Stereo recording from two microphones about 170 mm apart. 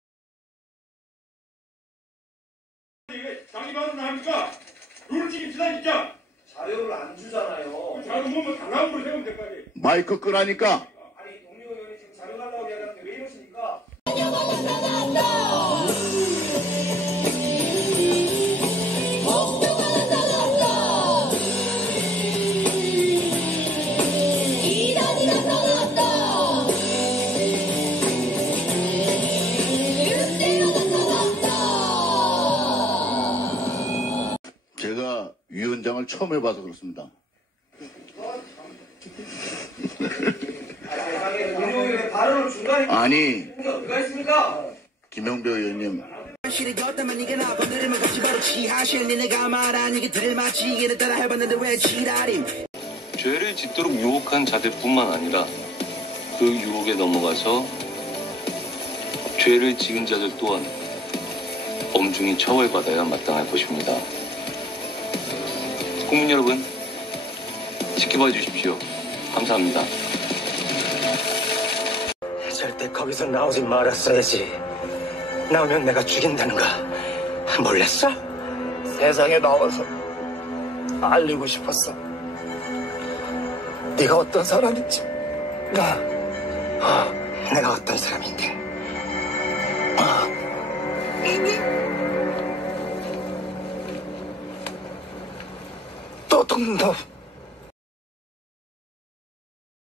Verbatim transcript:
자기 말은 합니까? 룰 지킵시다 진짜. 자료를 안 주잖아요. 자료 보면 당한 걸로 세우면 될 거 아니에요. 마이크 끄라니까. 아니 동료 의원이 지금 자료 달라고 이야기하는데 왜 이러십니까? 제가 위원장을 처음 해봐서 그렇습니다. 아니, 김영배 의원님. 시리었다면 이게 나 건드리면 같이 바로 취하실 니네가 말한 얘기 들을 마치 이게 따라 해봤는데 왜 지랄임. 죄를 짓도록 유혹한 자들뿐만 아니라 그 유혹에 넘어가서 죄를 지은 자들 또한 엄중히 처벌받아야 마땅할 것입니다. 국민 여러분, 지켜봐 주십시오. 감사합니다. 절대 거기서 나오지 말았어야지. 나오면 내가 죽인다는가 몰랐어? 세상에 나와서 알리고 싶었어. 네가 어떤 사람인지. 나 어, 내가 어떤 사람인데. 어. 또 너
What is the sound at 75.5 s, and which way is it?
Speech, 25° left (ahead or behind).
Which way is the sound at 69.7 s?
30° left (ahead or behind).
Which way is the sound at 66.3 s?
30° left (ahead or behind).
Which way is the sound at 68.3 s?
80° left.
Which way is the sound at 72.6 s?
20° left (ahead or behind).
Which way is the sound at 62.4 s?
30° left (ahead or behind).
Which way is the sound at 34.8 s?
20° left (ahead or behind).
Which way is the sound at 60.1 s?
30° left (ahead or behind).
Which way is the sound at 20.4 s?
10° left (ahead or behind).